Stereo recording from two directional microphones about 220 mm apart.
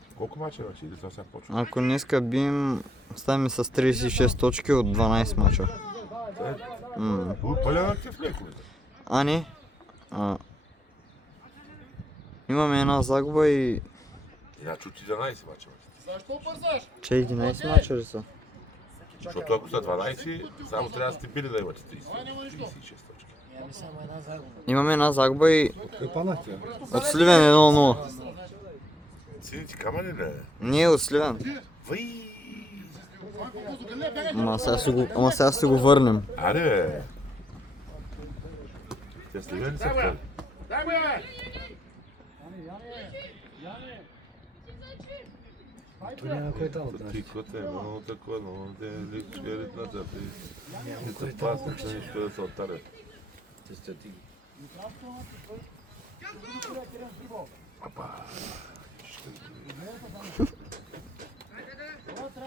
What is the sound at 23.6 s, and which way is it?
A man's voice, 35° right (ahead or behind).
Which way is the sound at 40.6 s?
50° left (ahead or behind).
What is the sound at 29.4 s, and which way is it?
Speech, 40° left (ahead or behind).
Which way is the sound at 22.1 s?
55° right (ahead or behind).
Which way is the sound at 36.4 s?
40° left (ahead or behind).